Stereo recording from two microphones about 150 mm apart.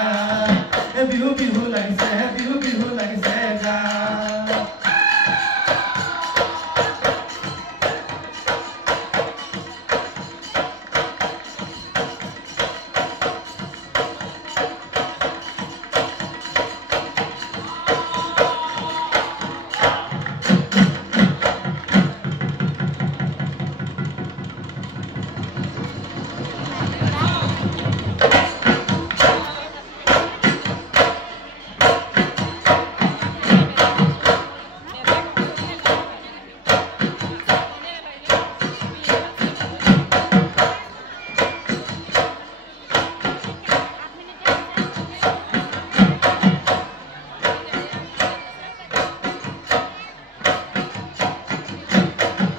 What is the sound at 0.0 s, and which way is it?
Music, 25° right (ahead or behind).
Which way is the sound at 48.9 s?
25° right (ahead or behind).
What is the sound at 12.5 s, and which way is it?
Music, 25° right (ahead or behind).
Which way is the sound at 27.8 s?
25° right (ahead or behind).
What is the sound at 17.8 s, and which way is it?
Music, 25° right (ahead or behind).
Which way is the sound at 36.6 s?
25° right (ahead or behind).